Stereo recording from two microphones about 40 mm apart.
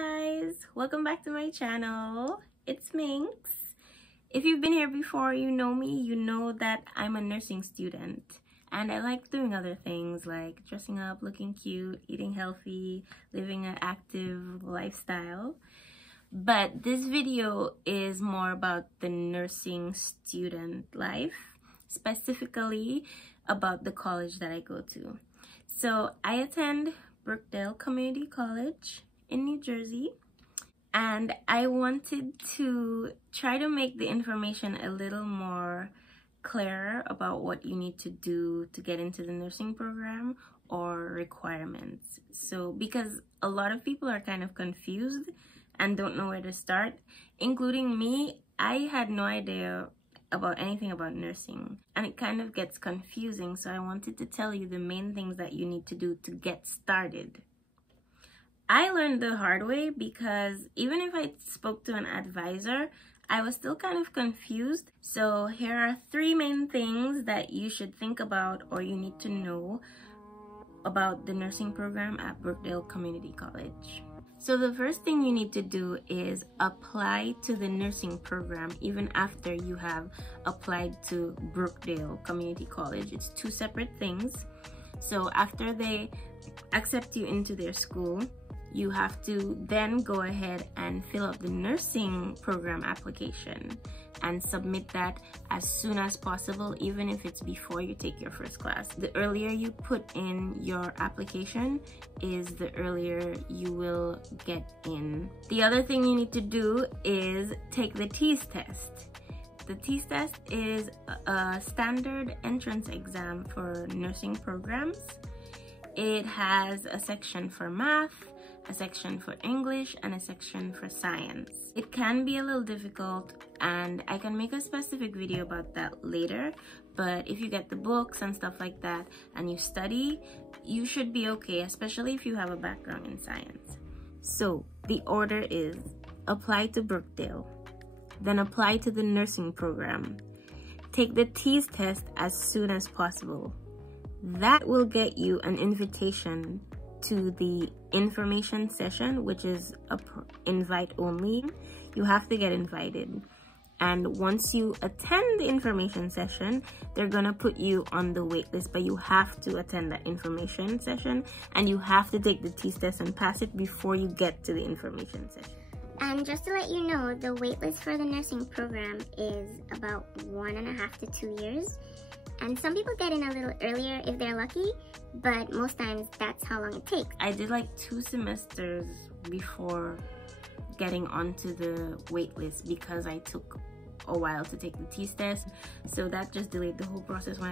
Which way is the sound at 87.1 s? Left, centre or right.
Right.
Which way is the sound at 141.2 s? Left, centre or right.
Right.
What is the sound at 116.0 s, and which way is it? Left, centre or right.
Speech, right.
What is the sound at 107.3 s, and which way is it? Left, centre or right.
A woman's voice, right.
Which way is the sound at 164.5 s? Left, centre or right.
Right.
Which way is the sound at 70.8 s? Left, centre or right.
Right.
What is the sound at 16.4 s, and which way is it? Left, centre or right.
Speech, right.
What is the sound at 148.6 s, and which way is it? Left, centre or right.
Speech, right.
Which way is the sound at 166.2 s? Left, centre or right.
Right.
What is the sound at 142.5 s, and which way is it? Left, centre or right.
A woman's voice, right.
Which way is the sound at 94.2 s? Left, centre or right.
Right.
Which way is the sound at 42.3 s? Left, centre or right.
Right.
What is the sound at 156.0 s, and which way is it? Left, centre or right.
A woman's voice, right.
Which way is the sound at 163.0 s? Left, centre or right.
Right.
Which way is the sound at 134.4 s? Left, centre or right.
Right.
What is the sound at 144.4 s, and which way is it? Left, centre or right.
A woman's voice, right.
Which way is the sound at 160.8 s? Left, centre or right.
Right.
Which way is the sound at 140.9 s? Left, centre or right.
Right.